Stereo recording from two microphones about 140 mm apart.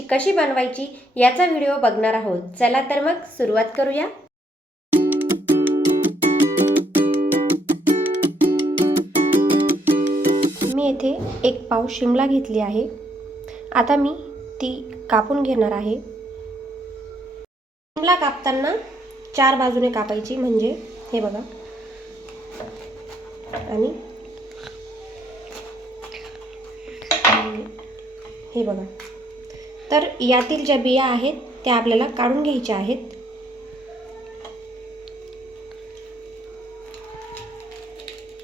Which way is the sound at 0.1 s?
10° left (ahead or behind).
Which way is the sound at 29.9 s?
25° right (ahead or behind).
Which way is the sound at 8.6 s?
40° right (ahead or behind).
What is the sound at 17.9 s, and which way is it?
A woman's voice, 25° right (ahead or behind).